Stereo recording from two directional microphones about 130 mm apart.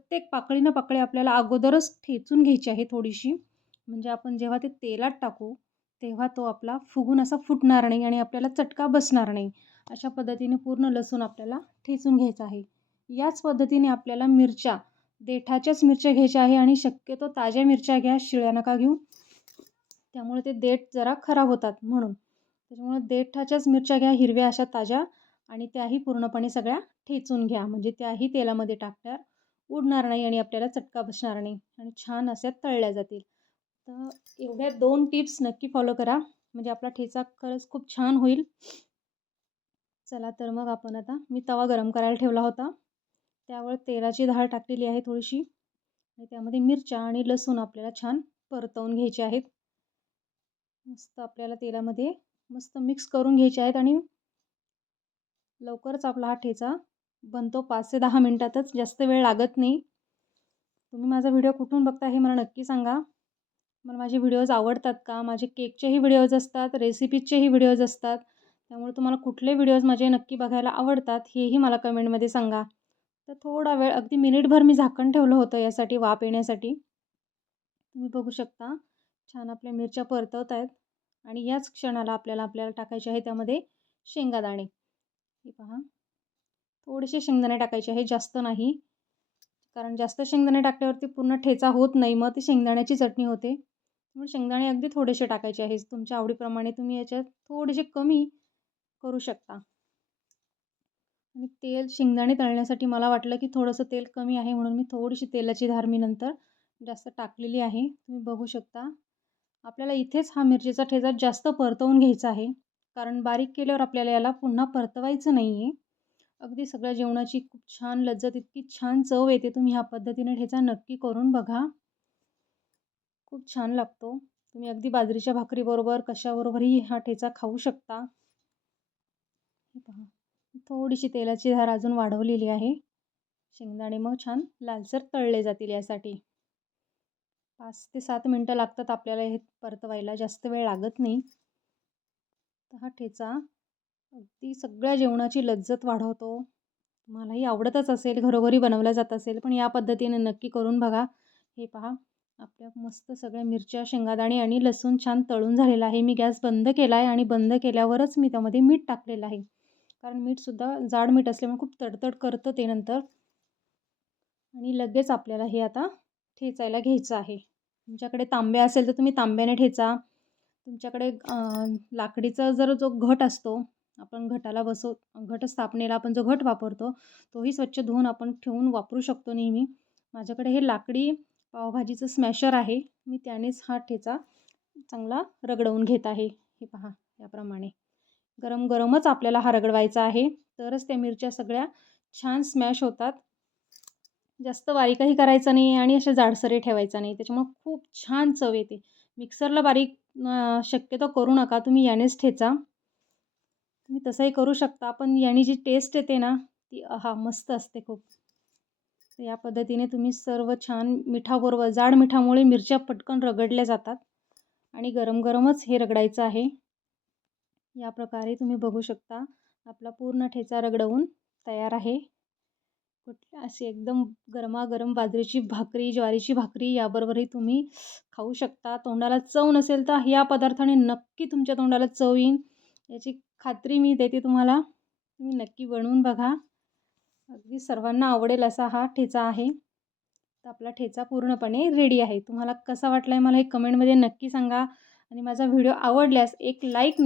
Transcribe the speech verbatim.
प्रत्येक पाकळी ना पाकळी आपल्याला अगोदरच ठेचून घ्यायची आहे थोडीशी, म्हणजे आपण जेव्हा ते तेलात टाकू तेव्हा तो आपला फुगून असा फुटणार नाही आणि आपल्याला चटका बसणार नाही. अशा पद्धतीने पूर्ण लसूण आपल्याला ठेचून घ्यायचा आहे. याच पद्धतीने आपल्याला मिरच्या देठाच्याच मिरच्या घ्यायच्या आहे आणि शक्यतो ताज्या मिरच्या घ्या, शिळ्या नका घेऊ, त्यामुळे ते देठ जरा खराब होतात म्हणून. त्याच्यामुळे देठाच्याच मिरच्या घ्या, हिरव्या अशा ताज्या, आणि त्याही पूर्णपणे सगळ्या ठेचून घ्या, म्हणजे त्याही तेलामध्ये टाकल्यावर उडणार नाही आणि आपल्याला चटका बसणार नाही आणि छान अशा तळल्या जातील. तर एवढ्या दोन टिप्स नक्की फॉलो करा, म्हणजे आपला ठेचा खरंच खूप छान होईल. चला तर मग आपण आता, मी तवा गरम करायला ठेवला होता, त्यावर तेलाची धार टाकलेली आहे थोडीशी आणि त्यामध्ये मिरच्या आणि लसूण आपल्याला छान परतवून घ्यायचे आहेत. मस्त आपल्याला तेलामध्ये मस्त मिक्स करून घ्यायचे आहेत आणि लवकरच आपला हा ठेचा बनतो. पाच ते दहा मिनटातच, जास्त वेळ लागत नाही. तुम्ही माझा व्हिडिओ कुठून बघता हे मला नक्की सांगा. मला माझे व्हिडिओज आवडतात का? माझे केकचेही व्हिडिओज असतात, रेसिपीजचेही व्हिडिओज असतात, त्यामुळे तुम्हाला कुठले व्हिडिओज माझे नक्की बघायला आवडतात हेही मला कमेंटमध्ये सांगा. तर थोडा वेळ, अगदी मिनिटभर मी झाकण ठेवलं होतं यासाठी, वाफ येण्यासाठी. तुम्ही बघू शकता छान आपल्या मिरच्या परतवत आहेत आणि याच क्षणाला आपल्याला आपल्याला टाकायचे आहे त्यामध्ये शेंगादाणे. हे पहा, थोडेसे शेंगदाणे टाकायचे आहे, जास्त नाही, कारण जास्त शेंगदाणे टाकल्यावरती पूर्ण ठेचा होत नाही, मग ती शेंगदाण्याची चटणी होते. त्यामुळे शेंगदाणे अगदी थोडेसे टाकायचे आहेत. तुमच्या आवडीप्रमाणे तुम्ही याच्यात थोडेसे कमी करू शकता. आणि तेल शेंगदाणे तळण्यासाठी मला वाटलं की थोडंसं तेल कमी आहे, म्हणून मी थोडीशी तेलाची धार मी नंतर जास्त टाकलेली आहे. तुम्ही बघू शकता आपल्याला इथेच हा मिरचीचा ठेचा जास्त परतवून घ्यायचा आहे, कारण बारीक केल्यावर आपल्याला याला पुन्हा परतवायचं नाही आहे. अगदी सगळ्या जेवणाची खूप छान लज्जत, इतकी छान चव येते. तुम्ही ह्या पद्धतीने ठेचा नक्की करून बघा, खूप छान लागतो. तुम्ही अगदी बाजरीच्या भाकरीबरोबर कशाबरोबरही हा ठेचा खाऊ शकता. हे पहा, थोडीशी तेलाची धार अजून वाढवलेली आहे. शेंगदाणे मग छान लालसर तळले जातील यासाठी. पाच ते सात मिनटं लागतात आपल्याला हे परतवायला, जास्त वेळ लागत नाही. तर हा ठेचा अगदी सगळ्या जेवणाची लज्जत वाढवतो. मलाही आवडतच असेल, घरोघरी बनवला जात असेल, पण या पद्धतीने नक्की करून बघा. हे पहा, आपल्या मस्त सगळ्या मिरच्या, शेंगादाणे आणि लसूण छान तळून झालेला आहे. मी गॅस बंद केला आहे आणि बंद केल्यावरच मी त्यामध्ये मीठ टाकलेलं आहे, कारण मीठसुद्धा जाड मीठ असल्यामुळे खूप तडतड करतं ते नंतर. आणि लगेच आपल्याला हे आता ठेचायला घ्यायचं आहे. तुमच्याकडे तांब्या असेल तर तुम्ही तांब्याने ठेचा. तुमच्याकडे लाकडीचा जर जो घट असतो, आपण घटाला बसव घट स्थापनेला आपण जो घट वापरतो तोही स्वच्छ धुवून आपण ठेवून वापरू शकतो नेहमी. माझ्याकडे हे लाकडी पावभाजीचं स्मॅशर आहे, मी त्यानेच हा ठेचा चांगला रगडवून घेत आहे. हे पहा, याप्रमाणे गरम गरमच आपल्याला हा रगडवायचा आहे, तरच त्या मिरच्या सगळ्या छान स्मॅश होतात. जास्त बारीकही करायचं नाही आणि अशा जाडसरही ठेवायचा नाही, त्याच्यामुळे खूप छान चव येते. मिक्सरला बारीक शक्यतो करू नका, तुम्ही यानेच ठेचा. तुम्ही तसंही करू शकता, पण याने जी टेस्ट येते ना ती हा मस्त असते खूप. तर या पद्धतीने तुम्ही सर्व छान मिठाबरोबर, जाड मिठामुळे मिरच्या पटकन रगडल्या जातात आणि गरम गरमच हे रगडायचं आहे. या प्रकारे तुम्ही बघू शकता आपला पूर्ण ठेचा रगडवून तयार आहे. कुठली अशी एकदम गरमागरम बाजरीची भाकरी, ज्वारीची भाकरी याबरोबरही तुम्ही खाऊ शकता. तोंडाला चव नसेल तर या पदार्थाने नक्की तुमच्या तोंडाला चव येईल, याची खात्री मी देते तुम्हाला. तुम्ही नक्की बनवून बघा, अगदी सर्वांना आवडेल असा हा ठेचा आहे. तर आपला ठेचा पूर्णपणे रेडी आहे. तुम्हाला कसा वाटला आहे मला हे कमेंटमध्ये नक्की सांगा आणि माझा व्हिडिओ आवडल्यास एक लाईक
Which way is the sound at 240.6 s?
20° left (ahead or behind).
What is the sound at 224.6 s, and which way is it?
Speech, 15° left (ahead or behind).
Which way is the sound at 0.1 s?
20° left (ahead or behind).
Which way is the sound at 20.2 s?
20° left (ahead or behind).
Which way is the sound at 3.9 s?
10° left (ahead or behind).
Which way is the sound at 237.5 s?
25° left (ahead or behind).